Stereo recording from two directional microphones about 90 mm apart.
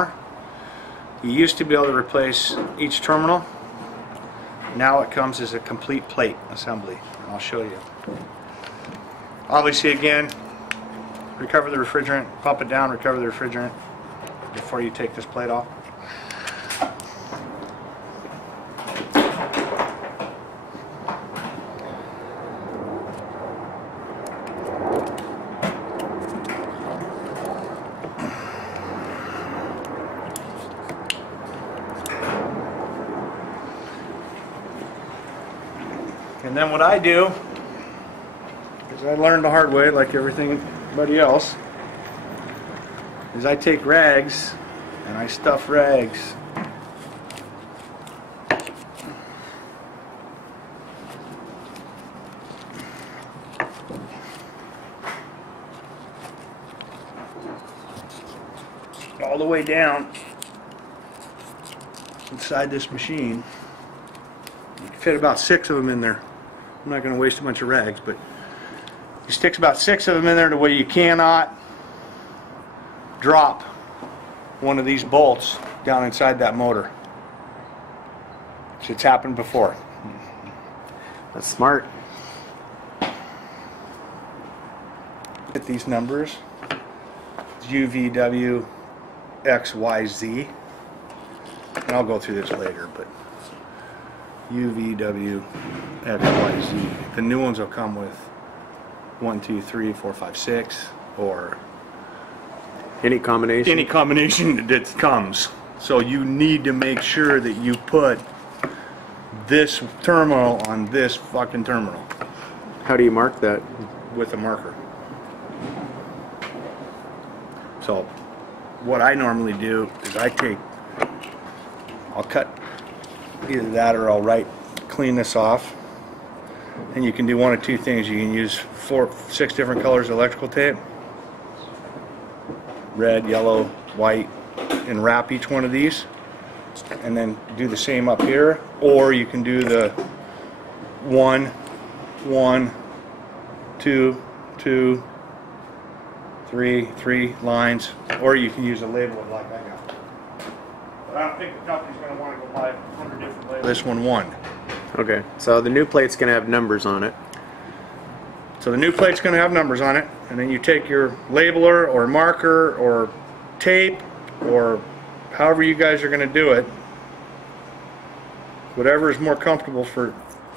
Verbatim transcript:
You used to be able to replace each terminal. Now it comes as a complete plate assembly. I'll show you. Obviously, again, recover the refrigerant, pump it down, recover the refrigerant before you take this plate off. And then what I do is I learned the hard way, like everybody else, is I take rags and I stuff rags all the way down inside this machine. You can fit about six of them in there. I'm not going to waste a bunch of rags, but you stick about six of them in there to where you cannot drop one of these bolts down inside that motor. It's happened before. That's smart. Get these numbers. U V W X Y Z. And I'll go through this later, but U V W X Y Z. The new ones will come with one, two, three, four, five, six, or any combination. Any combination that comes. So you need to make sure that you put this terminal on this fucking terminal. How do you mark that? With a marker. So what I normally do is I take, I'll cut either that or I'll write, clean this off, and you can do one of two things. You can use four, six different colors of electrical tape, red, yellow, white, and wrap each one of these, and then do the same up here, or you can do the one, one, two, two, three, three lines, or you can use a label like I got. But I don't think the company's going to want to go buy a hundred different labels. This one won. Okay, so the new plate's going to have numbers on it. So the new plate's going to have numbers on it, and then you take your labeler or marker or tape or however you guys are going to do it, whatever is more comfortable for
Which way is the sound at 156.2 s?
25° left (ahead or behind).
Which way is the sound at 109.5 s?
10° right (ahead or behind).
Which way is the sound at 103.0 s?
25° left (ahead or behind).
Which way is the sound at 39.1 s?
20° left (ahead or behind).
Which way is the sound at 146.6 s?
5° right (ahead or behind).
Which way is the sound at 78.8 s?
30° left (ahead or behind).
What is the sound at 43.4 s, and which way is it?
Speech, 20° left (ahead or behind).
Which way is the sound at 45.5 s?
25° left (ahead or behind).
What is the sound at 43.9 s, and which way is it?
Speech, 40° left (ahead or behind).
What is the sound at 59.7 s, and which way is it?
Speech, 20° left (ahead or behind).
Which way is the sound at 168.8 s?
10° right (ahead or behind).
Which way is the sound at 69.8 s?
20° left (ahead or behind).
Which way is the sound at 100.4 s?
15° right (ahead or behind).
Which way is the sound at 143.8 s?
5° right (ahead or behind).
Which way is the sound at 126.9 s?
5° right (ahead or behind).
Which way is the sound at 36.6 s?
25° left (ahead or behind).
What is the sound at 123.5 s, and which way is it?
Speech, centre (ahead or behind).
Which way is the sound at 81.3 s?
20° left (ahead or behind).